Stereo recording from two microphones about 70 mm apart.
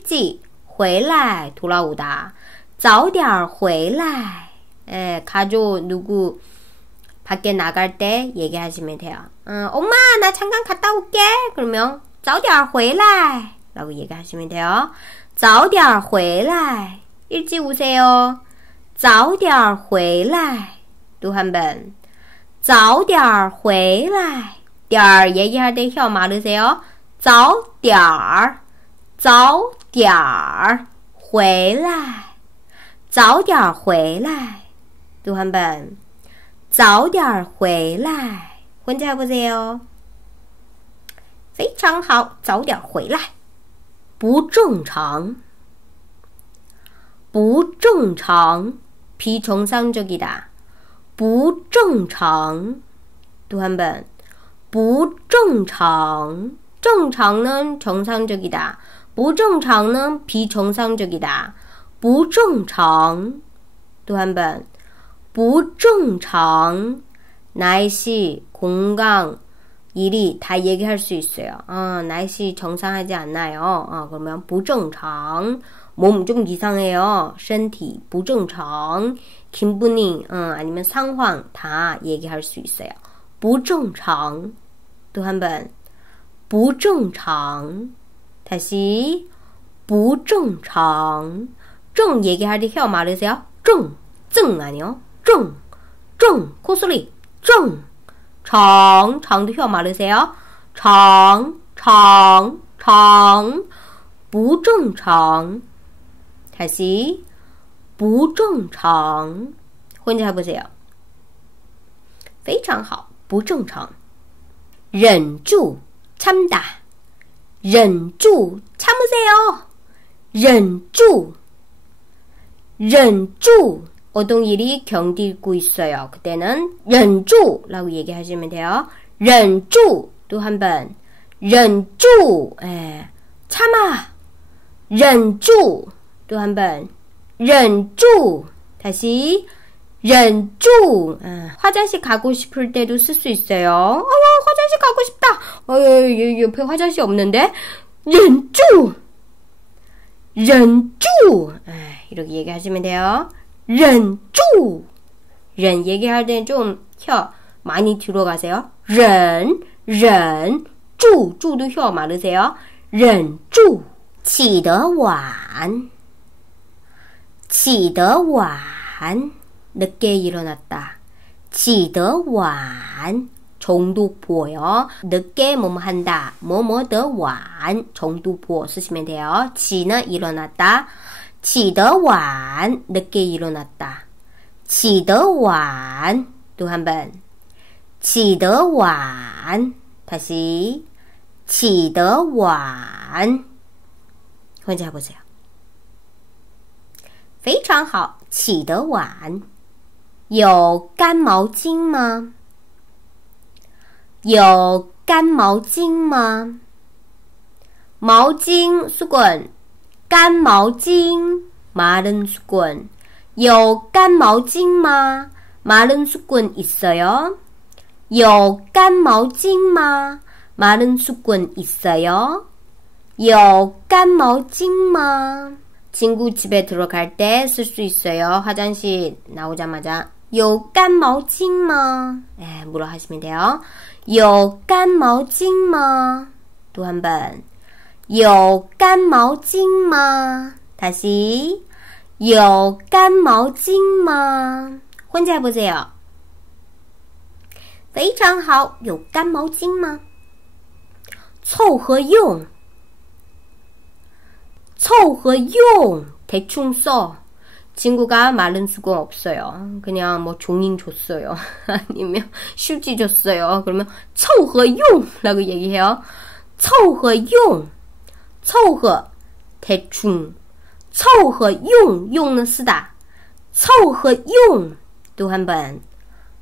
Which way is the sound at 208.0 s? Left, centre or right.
Right.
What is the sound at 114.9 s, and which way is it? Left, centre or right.
Speech, right.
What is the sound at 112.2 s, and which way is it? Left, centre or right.
Speech, right.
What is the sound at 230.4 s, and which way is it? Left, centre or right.
Speech, right.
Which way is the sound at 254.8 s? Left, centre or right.
Centre.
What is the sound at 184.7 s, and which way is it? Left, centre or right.
A woman's voice, right.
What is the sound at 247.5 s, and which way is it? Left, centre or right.
Speech, right.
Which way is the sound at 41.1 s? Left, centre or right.
Right.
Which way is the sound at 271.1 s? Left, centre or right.
Centre.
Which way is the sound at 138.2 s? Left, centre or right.
Centre.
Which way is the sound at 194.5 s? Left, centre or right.
Right.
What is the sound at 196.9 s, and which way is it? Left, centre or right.
A woman's voice, right.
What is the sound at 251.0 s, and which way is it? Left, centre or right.
Speech, right.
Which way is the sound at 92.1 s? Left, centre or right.
Right.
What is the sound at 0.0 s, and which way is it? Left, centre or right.
A woman's voice, right.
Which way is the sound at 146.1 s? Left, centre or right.
Centre.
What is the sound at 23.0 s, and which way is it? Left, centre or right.
A woman's voice, right.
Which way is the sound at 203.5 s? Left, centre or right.
Right.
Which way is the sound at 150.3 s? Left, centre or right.
Right.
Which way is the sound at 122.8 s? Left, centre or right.
Right.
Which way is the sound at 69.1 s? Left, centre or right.
Right.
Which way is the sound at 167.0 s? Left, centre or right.
Right.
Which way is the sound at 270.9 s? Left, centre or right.
Right.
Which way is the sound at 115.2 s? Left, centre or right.
Right.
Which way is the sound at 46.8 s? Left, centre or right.
Right.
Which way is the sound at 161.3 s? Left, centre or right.
Centre.